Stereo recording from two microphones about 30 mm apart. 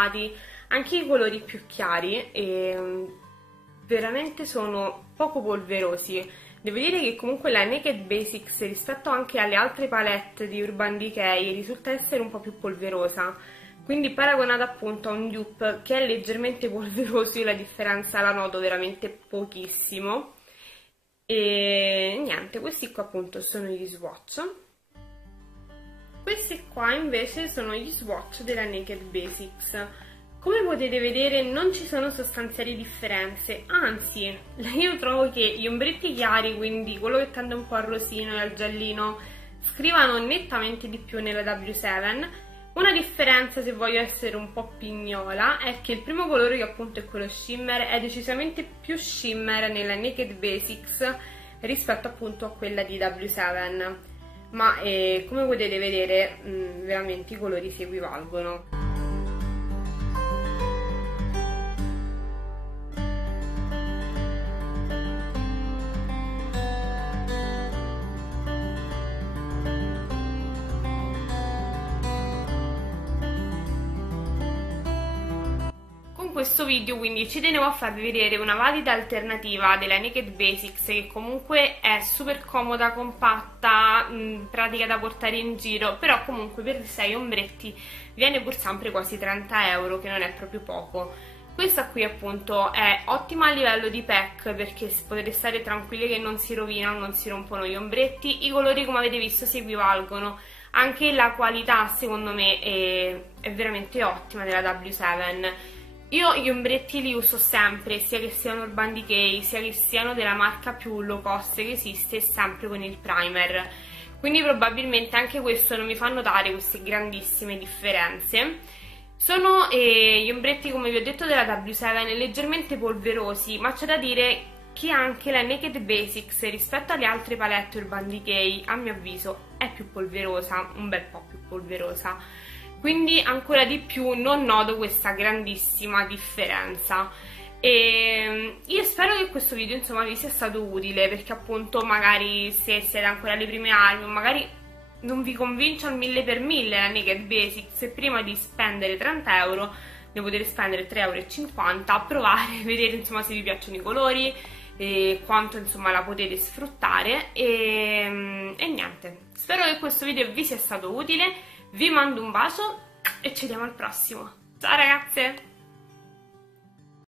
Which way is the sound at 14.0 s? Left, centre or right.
Left.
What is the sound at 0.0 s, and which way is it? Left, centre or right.
Speech, left.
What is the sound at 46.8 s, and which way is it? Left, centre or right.
A woman's voice, left.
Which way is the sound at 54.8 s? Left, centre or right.
Left.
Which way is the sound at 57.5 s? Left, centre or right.
Left.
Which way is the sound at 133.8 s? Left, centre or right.
Left.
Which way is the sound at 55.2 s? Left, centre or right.
Left.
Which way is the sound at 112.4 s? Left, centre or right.
Centre.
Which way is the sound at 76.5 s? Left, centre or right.
Centre.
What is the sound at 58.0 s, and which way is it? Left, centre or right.
Speech, left.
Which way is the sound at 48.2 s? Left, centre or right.
Left.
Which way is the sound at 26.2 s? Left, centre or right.
Left.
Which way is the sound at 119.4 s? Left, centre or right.
Centre.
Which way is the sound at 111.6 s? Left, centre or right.
Centre.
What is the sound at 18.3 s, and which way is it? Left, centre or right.
A woman's voice, left.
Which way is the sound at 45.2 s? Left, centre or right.
Left.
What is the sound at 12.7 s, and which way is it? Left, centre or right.
Speech, left.